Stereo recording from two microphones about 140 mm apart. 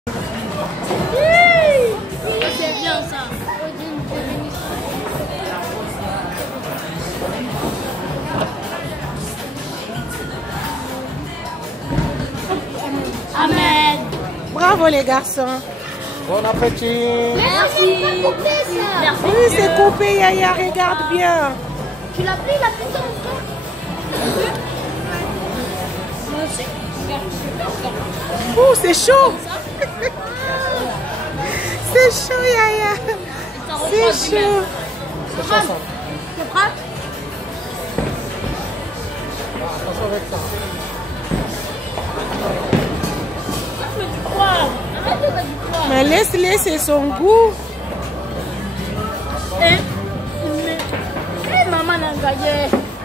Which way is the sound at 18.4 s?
20° right (ahead or behind).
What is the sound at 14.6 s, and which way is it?
A woman's voice, 5° left (ahead or behind).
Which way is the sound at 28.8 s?
Centre (ahead or behind).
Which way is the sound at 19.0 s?
5° right (ahead or behind).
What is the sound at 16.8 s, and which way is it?
Speech, 30° left (ahead or behind).